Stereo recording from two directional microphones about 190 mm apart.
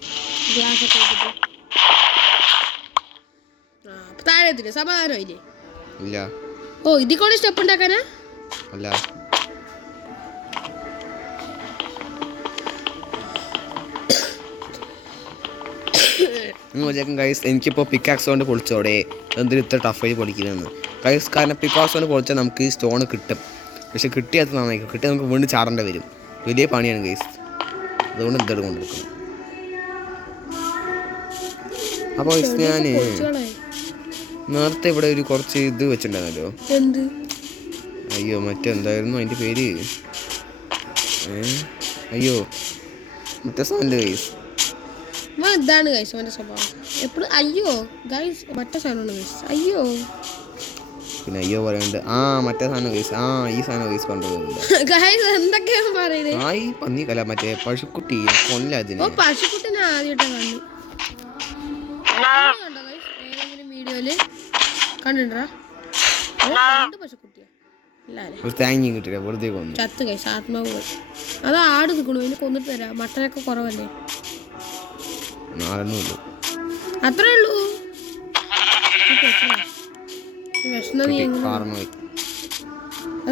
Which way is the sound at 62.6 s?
5° left (ahead or behind).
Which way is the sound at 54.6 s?
30° left (ahead or behind).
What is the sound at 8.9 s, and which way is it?
Music, centre (ahead or behind).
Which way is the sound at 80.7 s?
30° left (ahead or behind).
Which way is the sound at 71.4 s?
30° left (ahead or behind).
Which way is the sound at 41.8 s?
Centre (ahead or behind).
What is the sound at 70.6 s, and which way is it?
Speech, centre (ahead or behind).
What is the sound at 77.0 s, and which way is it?
A woman's voice, 30° left (ahead or behind).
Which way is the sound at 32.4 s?
10° right (ahead or behind).